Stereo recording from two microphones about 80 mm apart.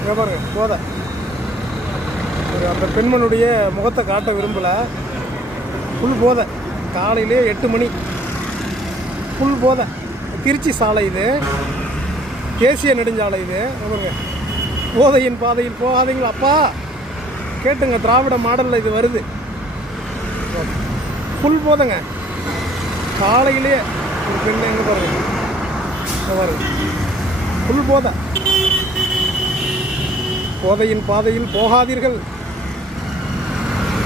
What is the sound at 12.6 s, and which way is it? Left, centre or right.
Speech, right.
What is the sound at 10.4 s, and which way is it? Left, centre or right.
Speech, right.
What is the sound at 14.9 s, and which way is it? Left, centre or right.
Speech, right.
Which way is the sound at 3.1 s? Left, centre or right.
Right.